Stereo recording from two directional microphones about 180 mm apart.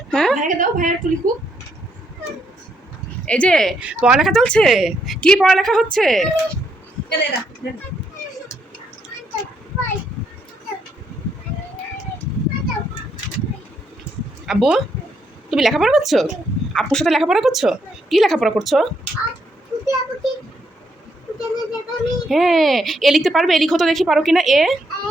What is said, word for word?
হ্যাঁ ভাইকে দাও, ভাইয়ের একটু লিখুক। এই যে পড়ালেখা চলছে, কি পড়ালেখা হচ্ছে? আব্বু তুমি লেখাপড়া করছো? আপুর সাথে লেখাপড়া করছো? কি লেখাপড়া করছো? হ্যাঁ এ লিখতে পারবে? এ লিখো তো দেখি, পারো কিনা? এ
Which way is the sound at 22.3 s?
Centre (ahead or behind).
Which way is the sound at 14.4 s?
Centre (ahead or behind).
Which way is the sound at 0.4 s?
45° right (ahead or behind).